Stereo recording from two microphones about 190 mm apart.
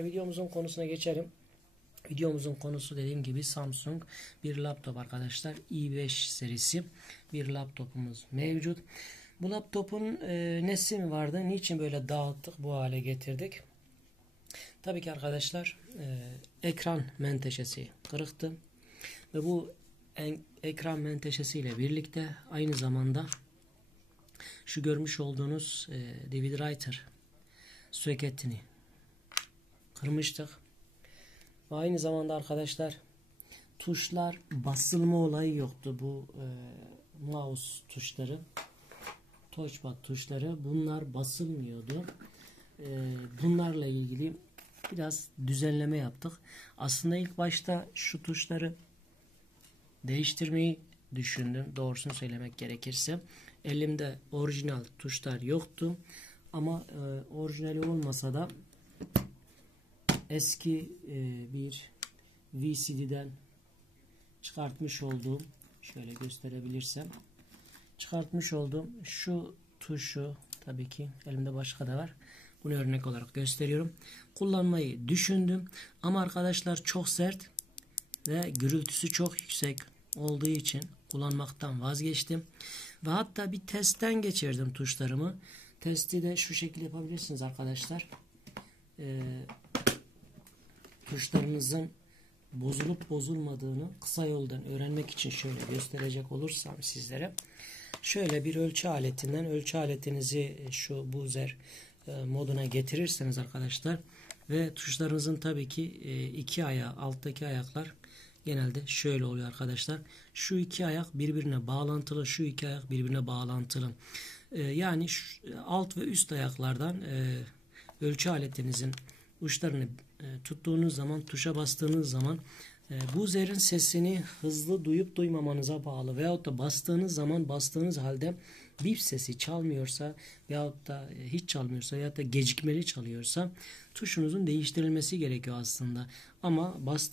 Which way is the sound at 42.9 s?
30° right (ahead or behind).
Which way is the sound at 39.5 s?
30° right (ahead or behind).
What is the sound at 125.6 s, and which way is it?
A man's voice, 25° right (ahead or behind).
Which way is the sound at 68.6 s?
10° right (ahead or behind).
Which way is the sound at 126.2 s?
5° right (ahead or behind).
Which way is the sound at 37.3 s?
30° right (ahead or behind).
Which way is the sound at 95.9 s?
20° right (ahead or behind).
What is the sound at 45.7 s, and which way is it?
Speech, centre (ahead or behind).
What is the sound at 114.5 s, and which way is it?
Speech, centre (ahead or behind).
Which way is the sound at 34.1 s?
20° right (ahead or behind).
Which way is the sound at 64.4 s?
40° right (ahead or behind).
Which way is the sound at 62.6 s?
35° right (ahead or behind).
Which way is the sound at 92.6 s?
50° right (ahead or behind).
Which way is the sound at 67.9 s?
25° right (ahead or behind).